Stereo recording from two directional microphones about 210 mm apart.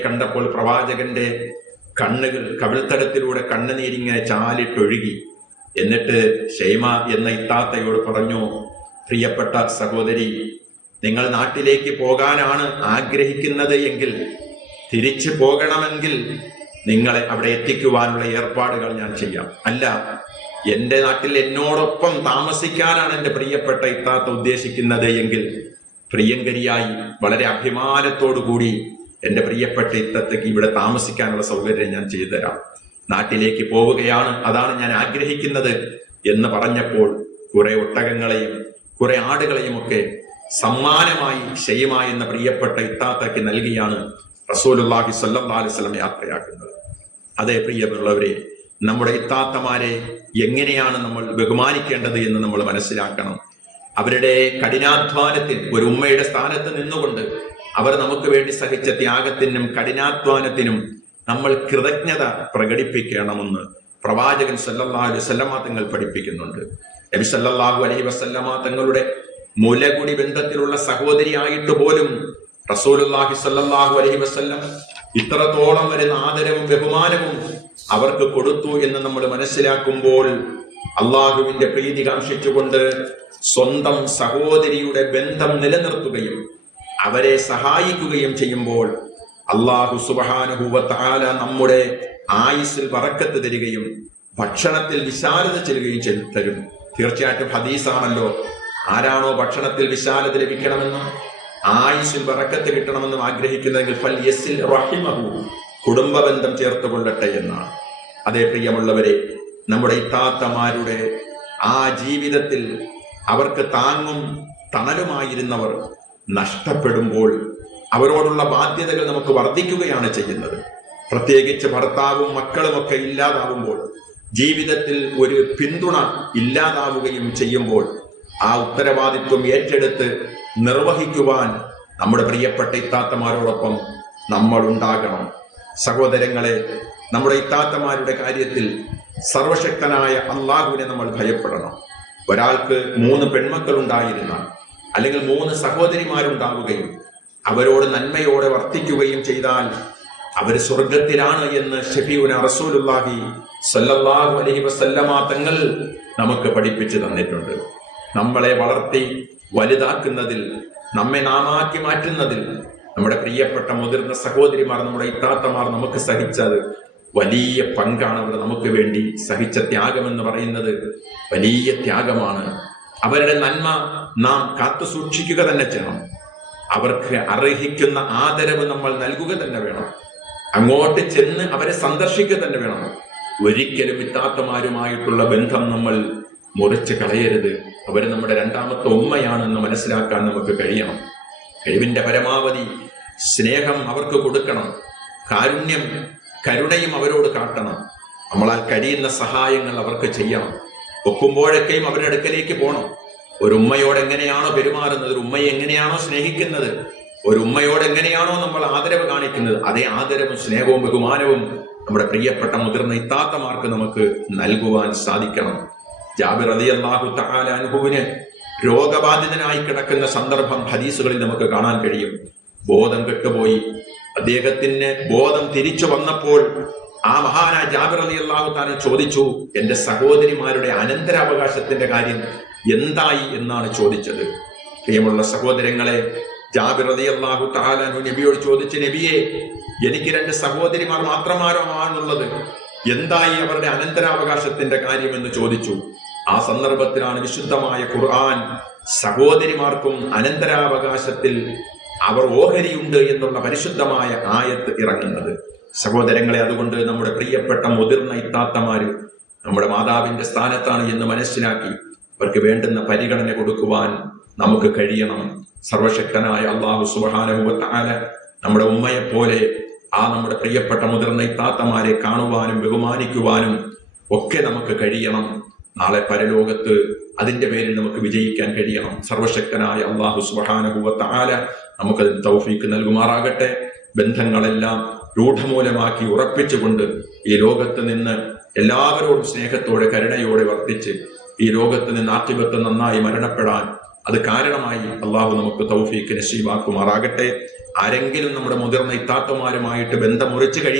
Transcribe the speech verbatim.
കണ്ടപ്പോൾ പ്രവാചകന്റെ കണ്ണുകൾ കവിൾത്തരത്തിലൂടെ കണ്ണുനീരിങ്ങനെ ചാലിട്ടൊഴുകി. എന്നിട്ട് ഷൈമ എന്ന ഇത്താത്തയോട് പറഞ്ഞു, പ്രിയപ്പെട്ട സഹോദരി, നിങ്ങൾ നാട്ടിലേക്ക് പോകാനാണ് ആഗ്രഹിക്കുന്നത് എങ്കിൽ, തിരിച്ചു പോകണമെങ്കിൽ നിങ്ങളെ അവിടെ എത്തിക്കുവാനുള്ള ഏർപ്പാടുകൾ ഞാൻ ചെയ്യാം. അല്ല, എൻ്റെ നാട്ടിൽ എന്നോടൊപ്പം താമസിക്കാനാണ് എൻ്റെ പ്രിയപ്പെട്ട ഇത്താത്ത ഉദ്ദേശിക്കുന്നത് എങ്കിൽ, പ്രിയങ്കരിയായി വളരെ അഭിമാനത്തോടു കൂടി എൻ്റെ പ്രിയപ്പെട്ട ഇത്തത്തേക്ക് ഇവിടെ താമസിക്കാനുള്ള സൗകര്യം ഞാൻ ചെയ്തു തരാം. നാട്ടിലേക്ക് പോവുകയാണ്, അതാണ് ഞാൻ ആഗ്രഹിക്കുന്നത് എന്ന് പറഞ്ഞപ്പോൾ കുറെ ഒട്ടകങ്ങളെയും കുറെ ആടുകളെയും ഒക്കെ സമ്മാനമായി ഷൈമ എന്ന പ്രിയപ്പെട്ട ഇത്താത്തയ്ക്ക് നൽകിയാണ് റസൂലുള്ളാഹി സ്വല്ലല്ലാഹു അലൈഹി വസല്ലം യാത്രയാക്കുന്നത്. അതേ പ്രിയമുള്ളവരെ, നമ്മുടെ ഇത്താത്തമാരെ എങ്ങനെയാണ് നമ്മൾ ബഹുമാനിക്കേണ്ടത് എന്ന് നമ്മൾ മനസ്സിലാക്കണം. അവരുടെ കഠിനാധ്വാനത്തിൽ ഒരു ഉമ്മയുടെ സ്ഥാനത്ത് നിന്നുകൊണ്ട് അവർ നമുക്ക് വേണ്ടി സഹിച്ച ത്യാഗത്തിനും കഠിനാധ്വാനത്തിനും നമ്മൾ കൃതജ്ഞത പ്രകടിപ്പിക്കണമെന്ന് പ്രവാചകൻ സല്ലല്ലാഹു അലൈഹി വസല്ലമ തങ്ങൾ പഠിപ്പിക്കുന്നുണ്ട്. നബി സല്ലല്ലാഹു അലൈഹി വസല്ലമ തങ്ങളുടെ മുലകുടി ബന്ധത്തിലുള്ള സഹോദരിയായിട്ട് പോലും റസൂലുള്ളാഹി സ്വല്ലല്ലാഹു അലൈഹി വസല്ലം ഇത്രത്തോളം വരുന്ന ആദരവും ബഹുമാനവും അവർക്ക് കൊടുത്തു എന്ന് നമ്മൾ മനസ്സിലാക്കുമ്പോൾ, അള്ളാഹുവിന്റെ പ്രീതി കാംക്ഷിച്ചുകൊണ്ട് സ്വന്തം സഹോദരിയുടെ ബന്ധം നിലനിർത്തുകയും അവരെ സഹായിക്കുകയും ചെയ്യുമ്പോൾ അള്ളാഹു സുബ്ഹാനഹു വ തആല നമ്മുടെ ആയുസ്സിൽ ബറക്കത്ത് തരികയും ഭക്ഷണത്തിൽ വിശാലത ചെല്ലുകയും തരും. തീർച്ചയായിട്ടും ഹദീസാണല്ലോ, ആരാണോ ഭക്ഷണത്തിൽ വിശാലത ലഭിക്കണമെന്നും ആയുസ്സിൽ ബറക്കത്ത് കിട്ടണമെന്നും ആഗ്രഹിക്കുന്നതെങ്കിൽ ഫൽ യസിൽ റഹിമഹു, കുടുംബ ബന്ധം ചേർത്ത് കൊള്ളട്ടെ എന്നാണ്. അതേ പ്രിയമുള്ളവരെ, നമ്മുടെ ഇത്താത്തമാരുടെ ആ ജീവിതത്തിൽ അവർക്ക് താങ്ങും തണലുമായിരുന്നവർ നഷ്ടപ്പെടുമ്പോൾ അവരോടുള്ള ബാധ്യതകൾ നമുക്ക് വർദ്ധിക്കുകയാണ് ചെയ്യുന്നത്. പ്രത്യേകിച്ച് ഭർത്താവും മക്കളുമൊക്കെ ഇല്ലാതാവുമ്പോൾ, ജീവിതത്തിൽ ഒരു പിന്തുണ ഇല്ലാതാവുകയും ചെയ്യുമ്പോൾ ആ ഉത്തരവാദിത്വം ഏറ്റെടുത്ത് നിർവഹിക്കുവാൻ നമ്മുടെ പ്രിയപ്പെട്ട ഇത്താത്തമാരോടൊപ്പം നമ്മൾ ഉണ്ടാകണം. സഹോദരങ്ങളെ, നമ്മുടെ ഇത്താത്തമാരുടെ കാര്യത്തിൽ സർവശക്തനായ അള്ളാഹുവിനെ നമ്മൾ ഭയപ്പെടണം. ഒരാൾക്ക് മൂന്ന് പെൺമക്കൾ ഉണ്ടായിരുന്ന അല്ലെങ്കിൽ മൂന്ന് സഹോദരിമാരുണ്ടാവുകയും അവരോട് നന്മയോടെ വർത്തിക്കുകയും ചെയ്താൽ അവർ സ്വർഗത്തിലാണ് എന്ന് ഷഫീഉന റസൂലുള്ളാഹി സ്വല്ലല്ലാഹു അലൈഹി വസല്ലമ തങ്ങൾ നമുക്ക് പഠിപ്പിച്ചു തന്നിട്ടുണ്ട്. നമ്മളെ വളർത്തി വലുതാക്കുന്നതിൽ നമ്മെ നാമാക്കി മാറ്റുന്നതിൽ നമ്മുടെ പ്രിയപ്പെട്ട മുതിർന്ന സഹോദരിമാർ, നമ്മുടെ ഇത്താത്തമാർ നമുക്ക് സഹിച്ചത് വലിയ പങ്കാണ്. അവർ നമുക്ക് വേണ്ടി സഹിച്ച ത്യാഗമെന്ന് പറയുന്നത് വലിയ ത്യാഗമാണ്. അവരുടെ നന്മ നാം കാത്തു സൂക്ഷിക്കുക തന്നെ ചെയ്യണം. അവർക്ക് അർഹിക്കുന്ന ആദരവ് നമ്മൾ നൽകുക തന്നെ വേണം. അങ്ങോട്ട് ചെന്ന് അവരെ സന്ദർശിക്കുക തന്നെ വേണം. ഒരിക്കലും ഇത്താത്തമാരുമായിട്ടുള്ള ബന്ധം നമ്മൾ മുറിച്ച് കളയരുത്. അവർ നമ്മുടെ രണ്ടാമത്തെ ഉമ്മയാണെന്ന് മനസ്സിലാക്കാൻ നമുക്ക് കഴിയണം. കഴിവിന്റെ പരമാവധി സ്നേഹം അവർക്ക് കൊടുക്കണം. കാരുണ്യം, കരുണയും അവരോട് കാട്ടണം. നമ്മളാൽ കഴിയുന്ന സഹായങ്ങൾ അവർക്ക് ചെയ്യണം. ഒക്കുമ്പോഴൊക്കെയും അവരുടെ അടുക്കലേക്ക് പോകണം. ഒരു ഉമ്മയോട് എങ്ങനെയാണോ പെരുമാറുന്നത്, ഒരു ഉമ്മയെ എങ്ങനെയാണോ സ്നേഹിക്കുന്നത്, ഒരു ഉമ്മയോട് എങ്ങനെയാണോ നമ്മൾ ആദരവ് കാണിക്കുന്നത്, അതേ ആദരവും സ്നേഹവും ബഹുമാനവും നമ്മുടെ പ്രിയപ്പെട്ട മുതിർന്ന ഇത്താത്തമാർക്ക് നമുക്ക് നൽകുവാൻ സാധിക്കണം. ജാബിർ റളിയല്ലാഹു തആല അൻഹുവിന് രോഗബാധിതനായി കിടക്കുന്ന സന്ദർഭം ഹദീസുകളിൽ നമുക്ക് കാണാൻ കഴിയും. ബോധം കെട്ടുപോയി. അദ്ദേഹത്തിന് ബോധം തിരിച്ചു വന്നപ്പോൾ ആ മഹാനായ ജാബിർ റളിയല്ലാഹു തആല ചോദിച്ചു, എന്റെ സഹോദരിമാരുടെ അനന്തരാവകാശത്തിന്റെ കാര്യം എന്തായി എന്നാണ് ചോദിച്ചത്. പ്രിയമുള്ള സഹോദരങ്ങളെ, ജാബിർ റളിയല്ലാഹു തആല നബിയോട് ചോദിച്ചു, നബിയെ, എനിക്ക് രണ്ട് സഹോദരിമാർ മാത്രമാണുള്ളത്, എന്തായി അവരുടെ അനന്തരാവകാശത്തിന്റെ കാര്യം എന്ന് ചോദിച്ചു. ആ സന്ദർഭത്തിലാണ് വിശുദ്ധമായ ഖുർആൻ സഹോദരിമാർക്കും അനന്തരാവകാശത്തിൽ അവർ ഓഹരിയുണ്ട് എന്നുള്ള പരിശുദ്ധമായ ആയത്ത് ഇറങ്ങുന്നത്. സഹോദരങ്ങളെ, അതുകൊണ്ട് നമ്മുടെ പ്രിയപ്പെട്ട മുതിർന്ന ഇത്താത്തമാര് നമ്മുടെ മാതാവിന്റെ സ്ഥാനത്താണ് എന്ന് മനസ്സിലാക്കി അവർക്ക് വേണ്ടുന്ന പരിഗണന കൊടുക്കുവാൻ നമുക്ക് കഴിയണം. സർവശക്തനായ അല്ലാഹു സുബ്ഹാനഹു വ തആല നമ്മുടെ ഉമ്മയെ പോലെ ആ നമ്മുടെ പ്രിയപ്പെട്ട മുതിർന്ന ഇത്താത്തമാരെ കാണുവാനും ബഹുമാനിക്കുവാനും ഒക്കെ നമുക്ക് കഴിയണം. നാളെ പരലോകത്ത് അതിന്റെ പേരിൽ നമുക്ക് വിജയിക്കാൻ കഴിയണം. സർവശക്തനായ അല്ലാഹു സുബ്ഹാനഹു വ തആല നമുക്കതിന് തൗഫീക്ക് നൽകുമാറാകട്ടെ. ബന്ധങ്ങളെല്ലാം രൂഢമൂലമാക്കി ഉറപ്പിച്ചുകൊണ്ട് ഈ ലോകത്ത് നിന്ന് എല്ലാവരോടും സ്നേഹത്തോടെ കരുണയോടെ വർത്തിച്ച് ഈ ലോകത്ത് നിന്ന് ആഖിബത്ത് നന്നായി മരണപ്പെടാൻ അത് കാരണമായി അള്ളാഹു നമുക്ക് തൗഫീക്ക് നസീബാക്കുമാറാകട്ടെ. ആരെങ്കിലും നമ്മുടെ മുതിർന്ന ഇത്താത്തമാരുമായിട്ട് ബന്ധം മുറിച്ച് കഴിയും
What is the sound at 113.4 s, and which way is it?
A man's voice, 20° left (ahead or behind).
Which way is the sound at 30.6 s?
35° left (ahead or behind).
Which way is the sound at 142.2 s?
15° left (ahead or behind).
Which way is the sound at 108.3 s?
20° left (ahead or behind).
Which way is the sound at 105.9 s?
15° left (ahead or behind).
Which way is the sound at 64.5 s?
20° left (ahead or behind).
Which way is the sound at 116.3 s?
20° left (ahead or behind).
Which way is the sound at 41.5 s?
35° left (ahead or behind).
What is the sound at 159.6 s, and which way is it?
A man's voice, 20° left (ahead or behind).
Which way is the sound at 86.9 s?
20° left (ahead or behind).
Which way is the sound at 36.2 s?
25° left (ahead or behind).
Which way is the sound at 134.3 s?
15° left (ahead or behind).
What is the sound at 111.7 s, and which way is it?
A man's voice, 15° left (ahead or behind).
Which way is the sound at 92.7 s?
20° left (ahead or behind).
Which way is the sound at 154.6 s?
20° left (ahead or behind).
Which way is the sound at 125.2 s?
15° left (ahead or behind).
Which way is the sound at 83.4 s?
20° left (ahead or behind).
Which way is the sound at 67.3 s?
20° left (ahead or behind).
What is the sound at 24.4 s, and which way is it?
A man's voice, 30° left (ahead or behind).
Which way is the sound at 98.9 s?
15° left (ahead or behind).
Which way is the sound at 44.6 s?
30° left (ahead or behind).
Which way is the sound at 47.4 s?
30° left (ahead or behind).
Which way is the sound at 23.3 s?
20° left (ahead or behind).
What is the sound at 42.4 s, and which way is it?
A man's voice, 20° left (ahead or behind).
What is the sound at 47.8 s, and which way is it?
A man's voice, 20° left (ahead or behind).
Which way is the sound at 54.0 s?
25° left (ahead or behind).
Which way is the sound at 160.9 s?
30° left (ahead or behind).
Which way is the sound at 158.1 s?
30° left (ahead or behind).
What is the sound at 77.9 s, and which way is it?
A man's voice, 20° left (ahead or behind).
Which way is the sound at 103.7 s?
20° left (ahead or behind).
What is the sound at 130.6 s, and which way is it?
A man's voice, 20° left (ahead or behind).